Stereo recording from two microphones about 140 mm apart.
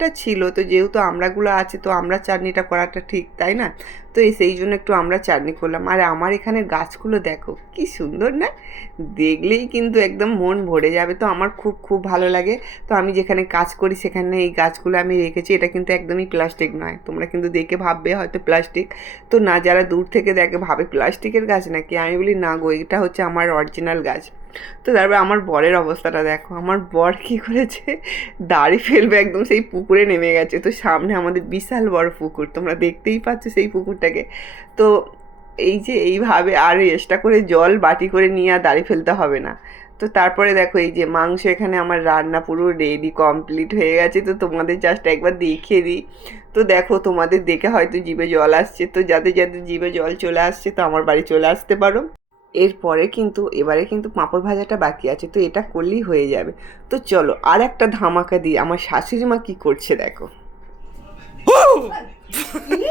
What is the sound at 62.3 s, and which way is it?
Chuckle, centre (ahead or behind).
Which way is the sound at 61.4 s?
5° right (ahead or behind).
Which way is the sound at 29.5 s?
10° right (ahead or behind).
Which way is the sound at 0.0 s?
15° right (ahead or behind).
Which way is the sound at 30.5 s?
10° right (ahead or behind).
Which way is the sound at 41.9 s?
15° right (ahead or behind).